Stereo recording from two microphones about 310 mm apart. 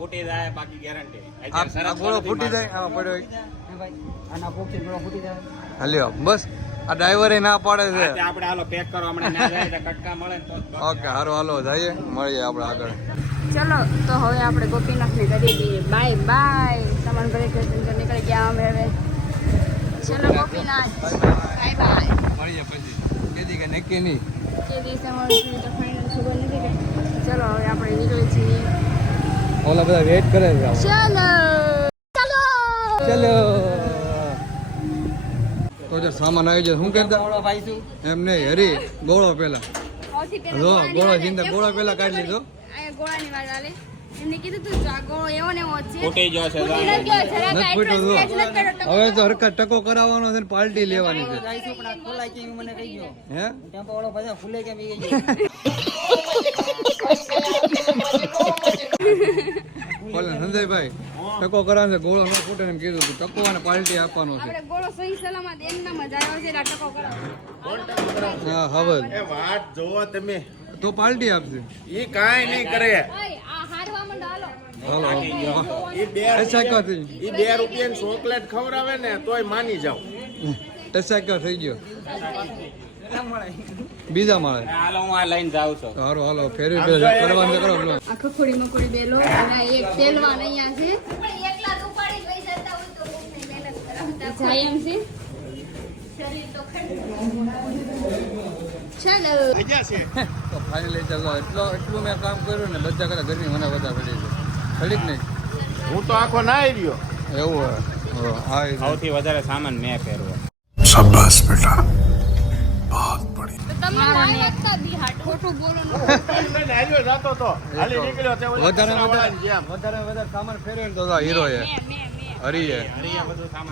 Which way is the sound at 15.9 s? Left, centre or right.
Right.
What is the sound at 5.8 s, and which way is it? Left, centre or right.
A man's voice, centre.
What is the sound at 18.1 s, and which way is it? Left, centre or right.
A man's voice, centre.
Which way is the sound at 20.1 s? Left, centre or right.
Centre.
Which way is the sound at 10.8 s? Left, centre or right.
Centre.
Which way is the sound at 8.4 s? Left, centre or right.
Right.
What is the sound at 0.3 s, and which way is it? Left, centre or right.
A man's voice, right.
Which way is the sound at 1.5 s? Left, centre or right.
Centre.